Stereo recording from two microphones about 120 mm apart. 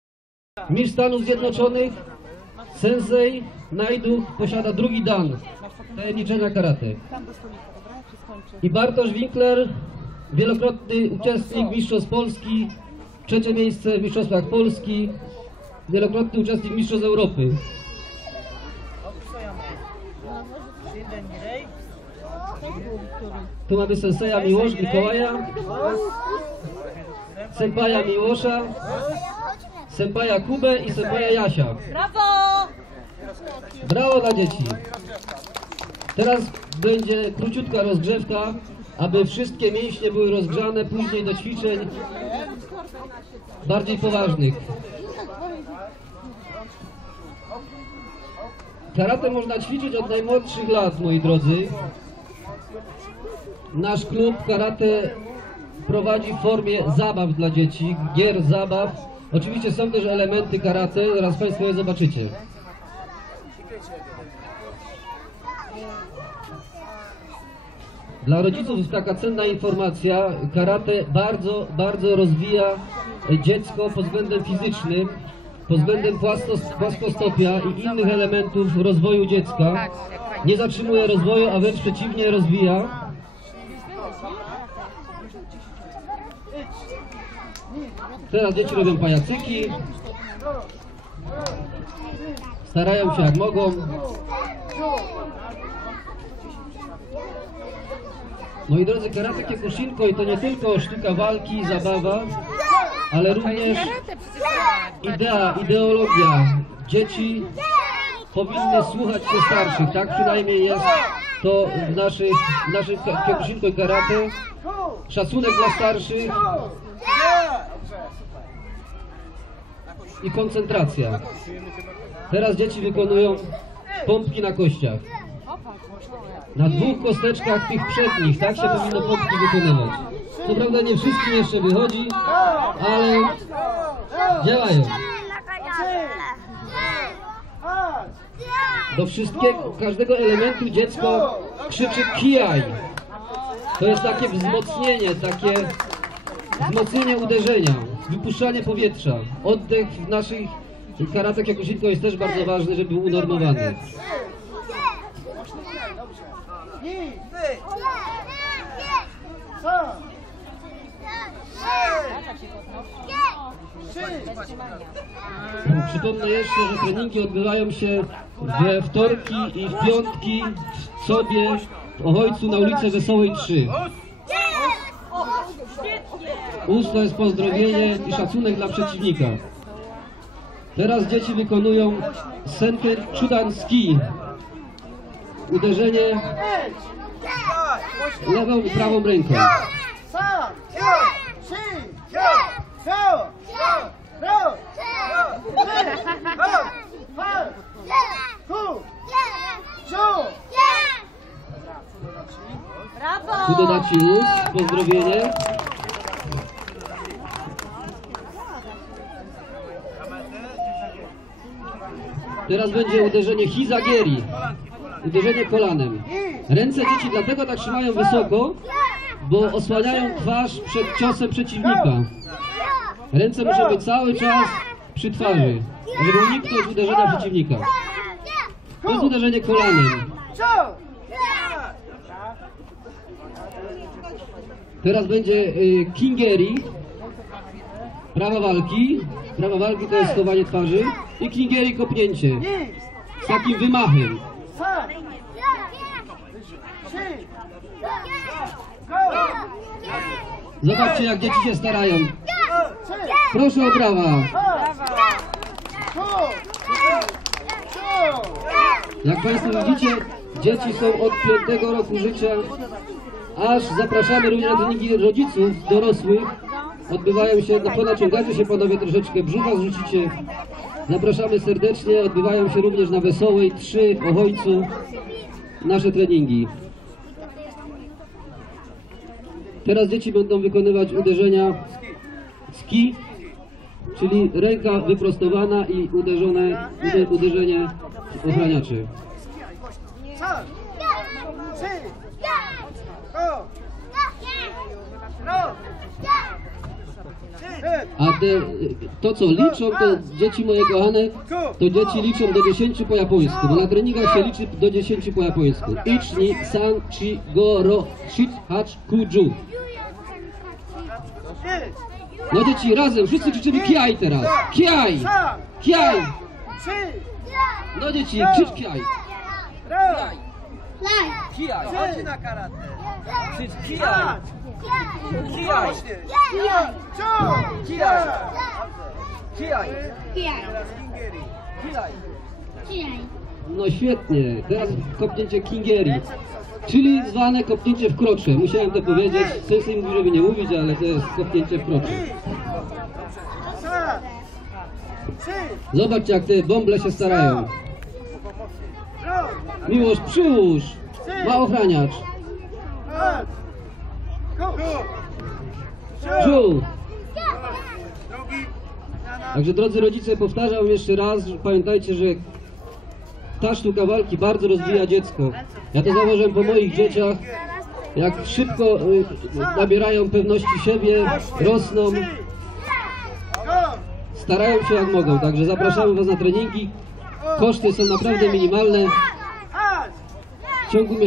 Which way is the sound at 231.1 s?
10° right (ahead or behind).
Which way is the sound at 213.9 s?
Centre (ahead or behind).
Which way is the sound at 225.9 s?
10° right (ahead or behind).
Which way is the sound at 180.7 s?
50° right (ahead or behind).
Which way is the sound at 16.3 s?
50° right (ahead or behind).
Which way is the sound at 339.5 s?
55° right (ahead or behind).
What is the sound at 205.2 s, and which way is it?
Run, 40° left (ahead or behind).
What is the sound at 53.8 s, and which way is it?
A man's voice, 45° right (ahead or behind).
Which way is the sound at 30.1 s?
80° right.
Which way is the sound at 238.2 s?
45° right (ahead or behind).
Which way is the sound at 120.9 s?
50° right (ahead or behind).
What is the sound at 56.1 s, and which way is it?
A man's voice, 50° right (ahead or behind).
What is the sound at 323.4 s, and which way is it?
Speech, 20° left (ahead or behind).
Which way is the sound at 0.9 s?
55° right (ahead or behind).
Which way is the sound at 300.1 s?
40° right (ahead or behind).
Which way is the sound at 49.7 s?
65° right (ahead or behind).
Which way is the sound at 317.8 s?
40° right (ahead or behind).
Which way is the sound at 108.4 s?
75° right (ahead or behind).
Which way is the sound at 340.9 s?
40° right (ahead or behind).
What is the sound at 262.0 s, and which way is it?
Speech, 40° right (ahead or behind).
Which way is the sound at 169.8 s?
55° right (ahead or behind).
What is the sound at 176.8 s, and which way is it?
A man's voice, 55° right (ahead or behind).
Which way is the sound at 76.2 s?
45° right (ahead or behind).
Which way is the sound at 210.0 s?
10° right (ahead or behind).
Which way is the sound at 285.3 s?
60° right (ahead or behind).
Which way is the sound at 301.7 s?
5° left (ahead or behind).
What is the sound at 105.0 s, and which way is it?
Speech, 60° right (ahead or behind).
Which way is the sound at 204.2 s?
40° left (ahead or behind).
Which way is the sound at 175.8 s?
30° left (ahead or behind).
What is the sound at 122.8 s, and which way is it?
A man's voice, 75° right (ahead or behind).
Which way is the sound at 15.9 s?
65° right (ahead or behind).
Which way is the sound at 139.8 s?
45° right (ahead or behind).